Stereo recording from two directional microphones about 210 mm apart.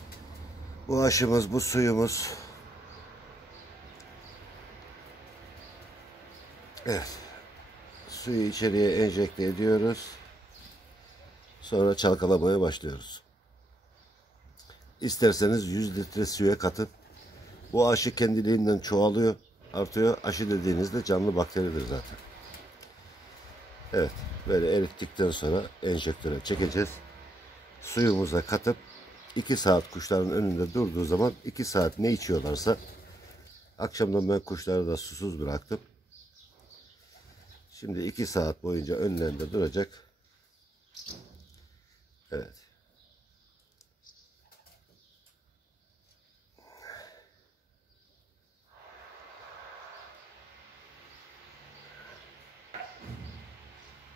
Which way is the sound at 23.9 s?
15° left (ahead or behind).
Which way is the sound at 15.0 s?
20° left (ahead or behind).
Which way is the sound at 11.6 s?
20° left (ahead or behind).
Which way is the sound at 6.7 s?
15° left (ahead or behind).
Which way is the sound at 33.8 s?
15° left (ahead or behind).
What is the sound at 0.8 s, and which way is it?
Speech, 15° left (ahead or behind).